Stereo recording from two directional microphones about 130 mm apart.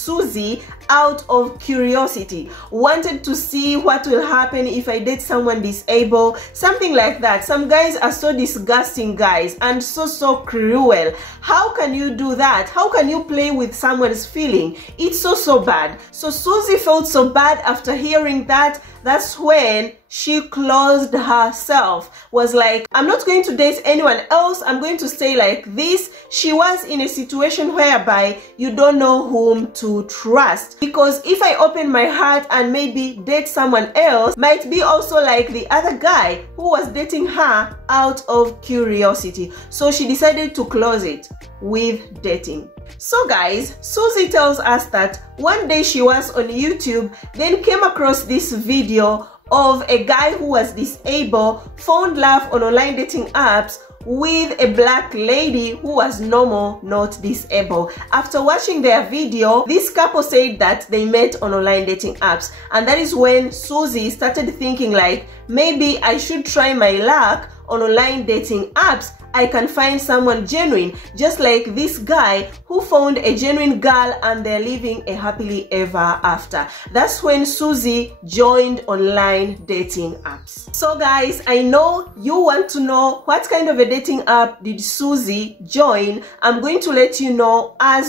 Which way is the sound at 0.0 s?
20° right (ahead or behind).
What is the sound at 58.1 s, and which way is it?
Speech, 20° right (ahead or behind).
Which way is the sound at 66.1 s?
20° right (ahead or behind).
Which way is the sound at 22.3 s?
20° right (ahead or behind).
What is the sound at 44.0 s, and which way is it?
A woman's voice, 20° right (ahead or behind).